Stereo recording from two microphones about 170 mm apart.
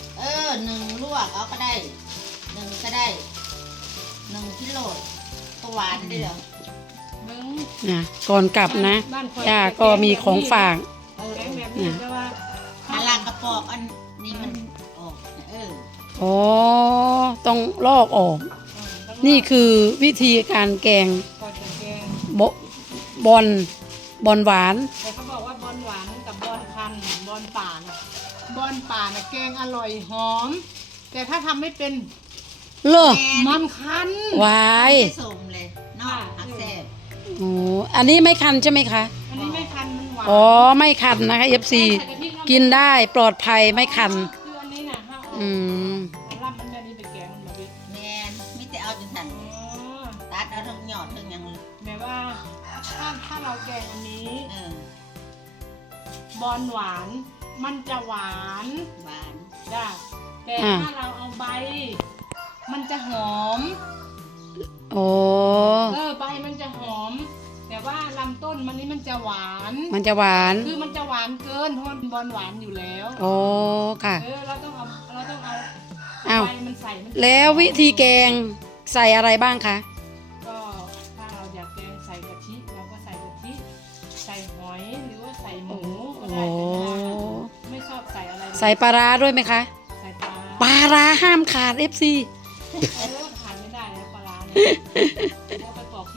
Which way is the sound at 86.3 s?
20° right (ahead or behind).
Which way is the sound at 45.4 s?
15° right (ahead or behind).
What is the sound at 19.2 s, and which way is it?
A woman's voice, 15° right (ahead or behind).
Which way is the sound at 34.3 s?
25° right (ahead or behind).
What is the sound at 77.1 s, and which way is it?
Speech, 20° right (ahead or behind).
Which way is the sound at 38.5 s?
25° right (ahead or behind).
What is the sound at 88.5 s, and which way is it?
Speech, 20° right (ahead or behind).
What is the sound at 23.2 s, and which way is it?
A woman's voice, 15° right (ahead or behind).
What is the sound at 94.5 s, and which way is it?
Music, 15° right (ahead or behind).